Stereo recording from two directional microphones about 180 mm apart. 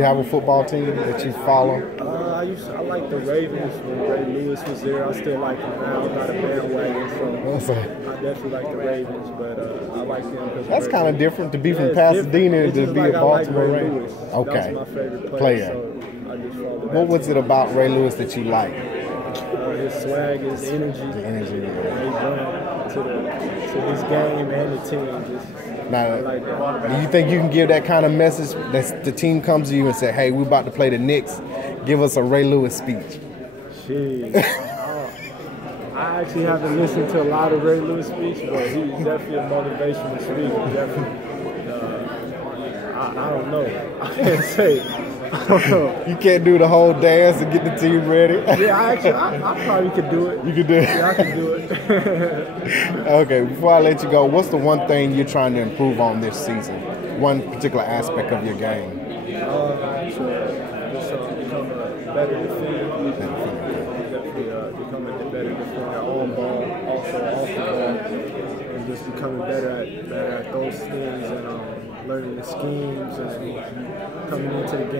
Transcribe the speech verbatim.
You have a football team that you follow? Uh, I used to, I like the Ravens when Ray Lewis was there. I still like them now. I'm not a bandwagon, so I definitely like the Ravens, but uh, I like them because that's kind of different to be from yeah, Pasadena and to be like a Baltimore like Ray Lewis. Okay. That was my favorite player. player. So I just what was it about Ray Lewis that you liked? Uh, his swag, his energy. The energy. Yeah. He brought to the to his game and the team. Just, Now, like do you think you can give that kind of message that the team comes to you and say, hey, we're about to play the Knicks, give us a Ray Lewis speech? Shit. I actually haven't listened to a lot of Ray Lewis speeches, but he's definitely a motivational speaker. Definitely. Uh, I, I don't know. I can't say. I don't know. You can't do the whole dance and get the team ready? Yeah, I actually, I, I probably could do it. You could do it? Yeah, I could do it. Okay, before I let you go, what's the one thing you're trying to improve on this season? One particular aspect of your game? Uh, to just uh, become a better defender. Definitely uh, becoming a better defender on ball, also off the ball, and just becoming better at, better at those things and um, learning the schemes and coming into the game.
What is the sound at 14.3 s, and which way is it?
Speech, 50° left (ahead or behind).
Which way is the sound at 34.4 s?
55° left (ahead or behind).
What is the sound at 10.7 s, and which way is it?
Speech, 50° left (ahead or behind).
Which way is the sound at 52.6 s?
45° left (ahead or behind).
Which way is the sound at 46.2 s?
45° left (ahead or behind).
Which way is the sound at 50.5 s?
45° left (ahead or behind).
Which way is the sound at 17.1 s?
50° left (ahead or behind).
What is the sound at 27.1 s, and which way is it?
A man's voice, 55° left (ahead or behind).